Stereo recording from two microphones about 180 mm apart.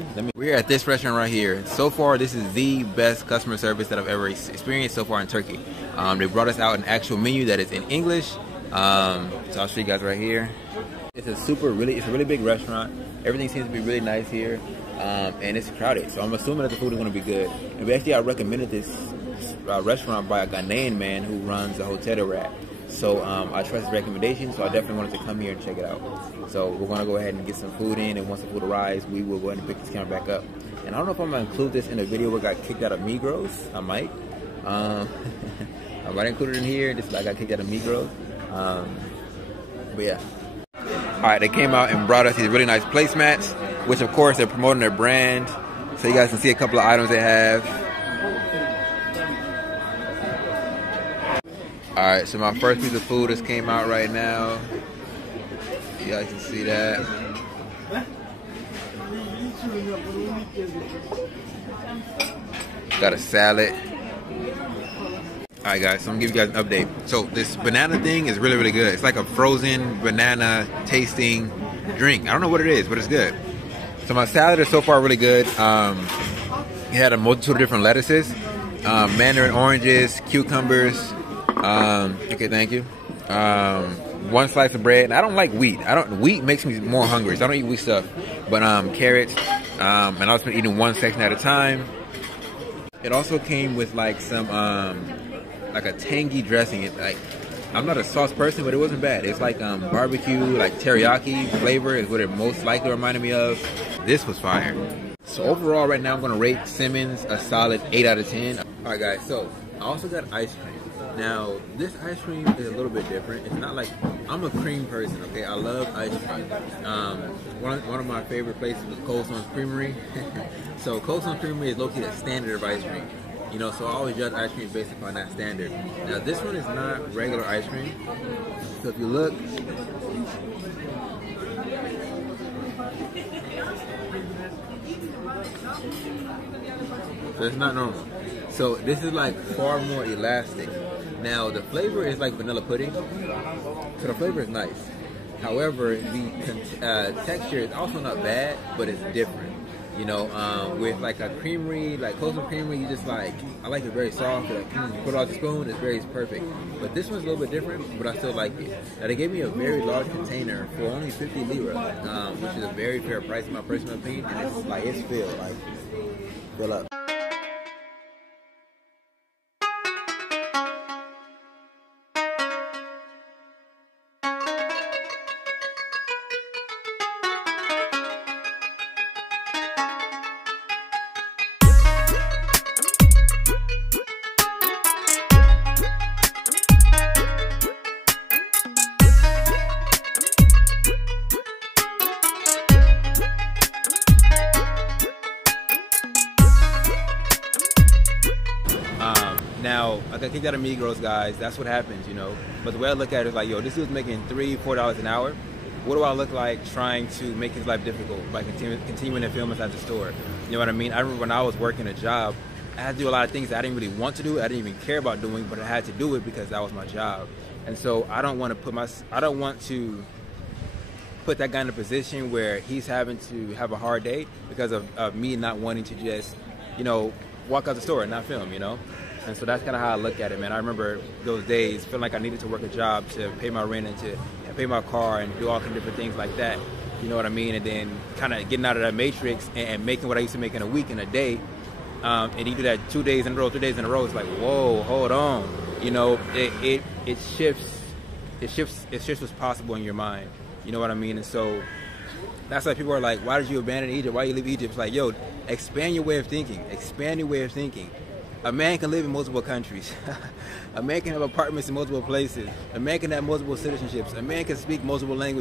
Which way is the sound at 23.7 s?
10° right (ahead or behind).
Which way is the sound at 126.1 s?
Centre (ahead or behind).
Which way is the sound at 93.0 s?
10° right (ahead or behind).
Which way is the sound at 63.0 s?
20° right (ahead or behind).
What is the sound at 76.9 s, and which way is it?
Speech, 25° right (ahead or behind).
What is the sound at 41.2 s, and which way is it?
A man's voice, 10° right (ahead or behind).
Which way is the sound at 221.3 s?
Centre (ahead or behind).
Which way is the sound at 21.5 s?
10° left (ahead or behind).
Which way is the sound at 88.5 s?
15° right (ahead or behind).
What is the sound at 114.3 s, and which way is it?
Speech, 5° right (ahead or behind).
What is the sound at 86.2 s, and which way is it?
Speech, 20° right (ahead or behind).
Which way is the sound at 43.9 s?
15° right (ahead or behind).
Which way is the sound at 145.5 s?
5° right (ahead or behind).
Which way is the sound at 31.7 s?
10° right (ahead or behind).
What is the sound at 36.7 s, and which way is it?
Speech, 5° right (ahead or behind).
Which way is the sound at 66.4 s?
10° right (ahead or behind).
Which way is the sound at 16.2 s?
10° left (ahead or behind).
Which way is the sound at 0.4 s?
Centre (ahead or behind).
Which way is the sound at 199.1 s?
Centre (ahead or behind).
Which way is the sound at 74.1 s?
15° right (ahead or behind).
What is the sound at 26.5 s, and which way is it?
Speech, 15° left (ahead or behind).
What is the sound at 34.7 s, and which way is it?
A man's voice, 20° left (ahead or behind).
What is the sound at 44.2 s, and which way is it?
Speech, 10° right (ahead or behind).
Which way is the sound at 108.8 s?
10° right (ahead or behind).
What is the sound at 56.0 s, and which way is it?
Speech, centre (ahead or behind).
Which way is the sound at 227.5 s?
Centre (ahead or behind).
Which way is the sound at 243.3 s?
Centre (ahead or behind).